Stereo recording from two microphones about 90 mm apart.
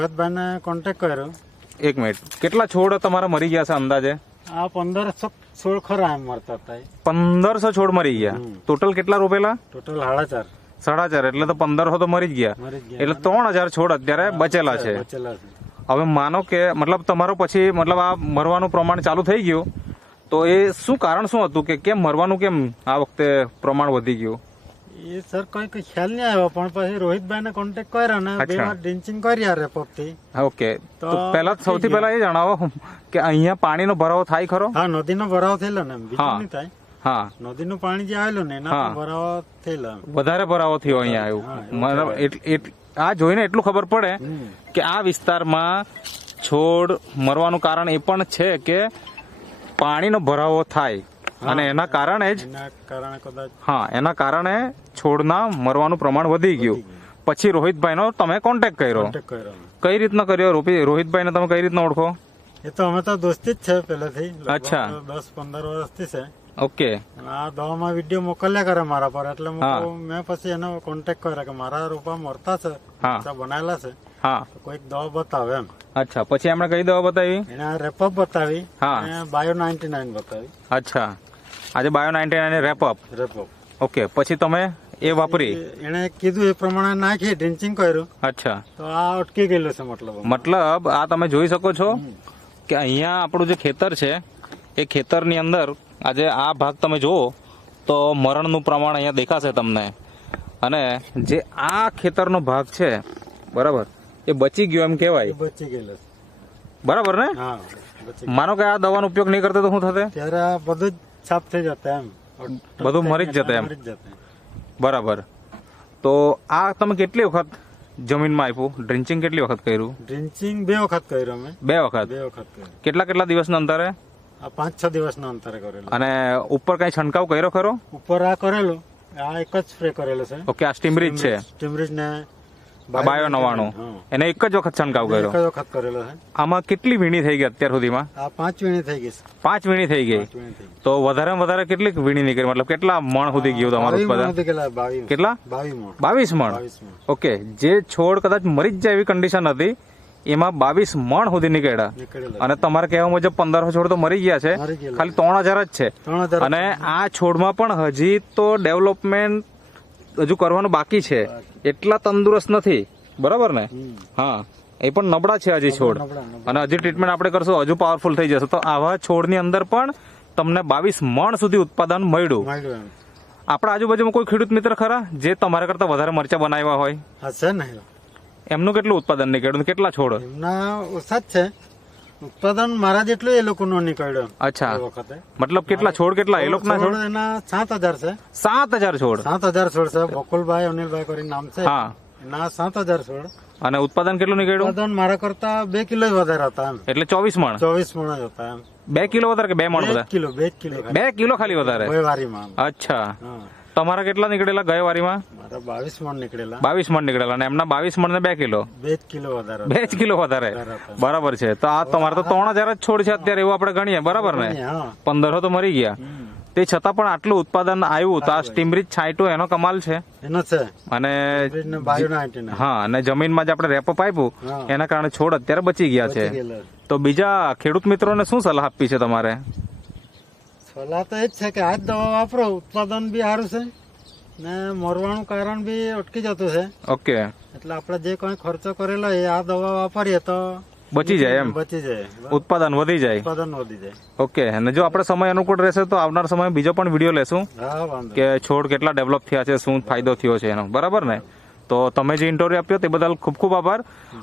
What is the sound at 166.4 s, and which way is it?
A man's voice, centre (ahead or behind).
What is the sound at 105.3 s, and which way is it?
A man's voice, 75° left (ahead or behind).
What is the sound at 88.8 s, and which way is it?
A man's voice, centre (ahead or behind).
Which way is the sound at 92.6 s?
35° left (ahead or behind).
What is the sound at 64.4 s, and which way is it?
A man's voice, 10° left (ahead or behind).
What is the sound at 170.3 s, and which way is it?
A man's voice, 20° left (ahead or behind).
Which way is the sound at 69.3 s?
Centre (ahead or behind).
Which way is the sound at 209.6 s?
15° left (ahead or behind).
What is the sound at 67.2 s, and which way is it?
Speech, centre (ahead or behind).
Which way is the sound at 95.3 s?
25° left (ahead or behind).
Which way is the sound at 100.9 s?
Centre (ahead or behind).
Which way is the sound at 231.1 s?
5° left (ahead or behind).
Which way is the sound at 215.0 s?
15° left (ahead or behind).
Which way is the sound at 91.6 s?
25° left (ahead or behind).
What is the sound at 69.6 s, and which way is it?
Speech, 10° left (ahead or behind).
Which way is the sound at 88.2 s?
20° left (ahead or behind).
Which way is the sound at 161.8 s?
5° right (ahead or behind).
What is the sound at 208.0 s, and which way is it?
A man's voice, 15° left (ahead or behind).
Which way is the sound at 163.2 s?
45° right (ahead or behind).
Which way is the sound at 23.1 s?
Centre (ahead or behind).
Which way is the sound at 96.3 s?
90° left.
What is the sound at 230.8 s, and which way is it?
Speech, centre (ahead or behind).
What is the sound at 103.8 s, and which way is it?
Speech, 30° right (ahead or behind).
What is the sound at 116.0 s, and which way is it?
A man's voice, centre (ahead or behind).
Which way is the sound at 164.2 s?
55° right (ahead or behind).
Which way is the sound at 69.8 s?
Centre (ahead or behind).